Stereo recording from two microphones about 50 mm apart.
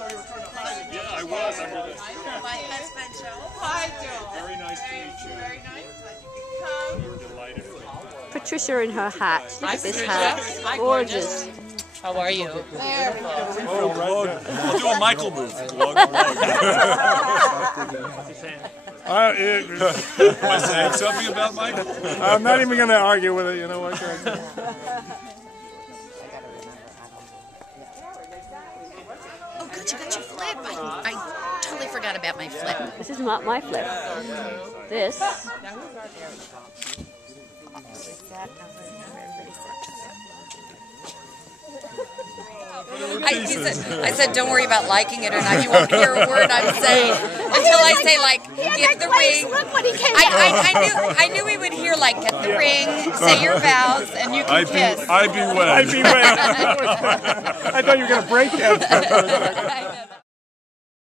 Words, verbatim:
Yeah, I was under this. My husband, Joe. Hi, Joe. Very nice to meet you. Very nice. Glad you could come. We're delighted to meet you. Patricia in her hat. Look at this hat. Gorgeous. How are you? There. Oh, glug. I'll do a Michael move. Glug, glug. Uh, it, Am I saying something about Michael? I'm not even going to argue with it, you know what? Oh, good, you got your flip. I, I totally forgot about my flip. This is not my flip. This. I, he said, I said, don't worry about liking it or not. You won't hear a word I'm saying until I say, like, get the ring. I, I, I, knew, I knew we would hear, like, get the ring, say your vows, and you can I kiss. Be, I be wed. I be wed. I thought you were going to break that.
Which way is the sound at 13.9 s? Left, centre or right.
Centre.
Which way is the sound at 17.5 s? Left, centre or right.
Right.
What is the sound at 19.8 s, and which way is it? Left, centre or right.
Speech, centre.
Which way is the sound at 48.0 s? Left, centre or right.
Centre.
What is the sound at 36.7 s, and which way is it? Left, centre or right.
Music, left.